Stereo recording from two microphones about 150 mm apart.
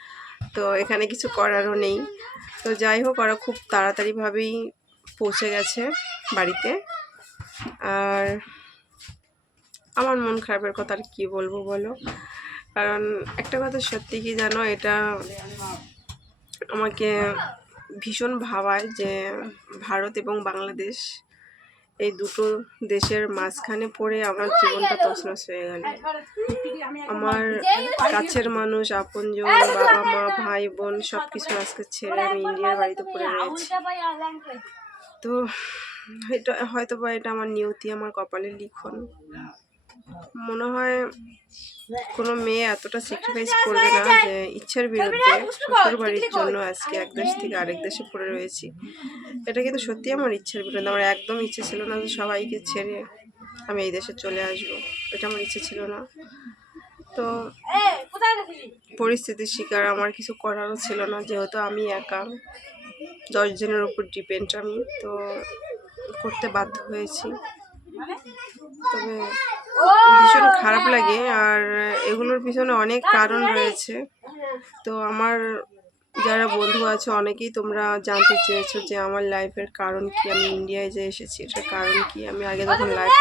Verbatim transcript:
তো এখানে কিছু করারও নেই। তো যাই হোক, ওরা খুব তাড়াতাড়িভাবেই পৌঁছে গেছে বাড়িতে। আর আমার মন খারাপের কথা আর কী বলবো বলো, কারণ একটা কথা সত্যি কি জানো, এটা আমাকে ভীষণ ভাবায় যে ভারত এবং বাংলাদেশ এই দুটো দেশের মাঝখানে পড়ে আমার জীবনটা তছনছ হয়ে গেল। আমার কাছের মানুষ, আপনজন, বাবা মা, ভাই বোন সব কিছু আজকে ছেড়ে আমি ইন্ডিয়ার বাড়িতে পড়ে রয়েছি। তো এটা হয়তো বা এটা আমার নিয়তি, আমার কপালের লিখন। মনে হয় কোনো মেয়ে এতটা স্যাক্রিফাইস করবে না যে ইচ্ছার বিরুদ্ধে শ্বশুর বাড়ির জন্য আজকে এক দেশ থেকে আরেক দেশে পড়ে রয়েছি। এটা কিন্তু সত্যি আমার ইচ্ছার বিরুদ্ধে। আমার একদম ইচ্ছে ছিল না যে সবাইকে ছেড়ে আমি এই দেশে চলে আসবো, এটা আমার ইচ্ছে ছিল না। তো পরিস্থিতির শিকার, আমার কিছু করারও ছিল না, যেহেতু আমি একা, দশ জনের উপর ডিপেন্ড আমি, তো করতে বাধ্য হয়েছি। তবে ভীষণ খারাপ লাগে, আর এগুলোর পিছনে অনেক কারণ রয়েছে। তো আমার যারা বন্ধু আছে অনেকেই তোমরা জানতে চেয়েছো যে আমার লাইফের কারণ কি, আমি ইন্ডিয়ায় যে এসেছি এটার কারণ কি। আমি আগে যখন লাইফ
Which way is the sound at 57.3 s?
5° left (ahead or behind).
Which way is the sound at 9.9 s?
Centre (ahead or behind).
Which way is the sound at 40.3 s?
Centre (ahead or behind).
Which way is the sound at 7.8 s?
5° right (ahead or behind).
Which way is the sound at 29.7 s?
10° left (ahead or behind).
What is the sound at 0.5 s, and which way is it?
Speech, centre (ahead or behind).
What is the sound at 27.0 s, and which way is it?
Speech, centre (ahead or behind).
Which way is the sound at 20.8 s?
Centre (ahead or behind).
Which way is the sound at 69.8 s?
Centre (ahead or behind).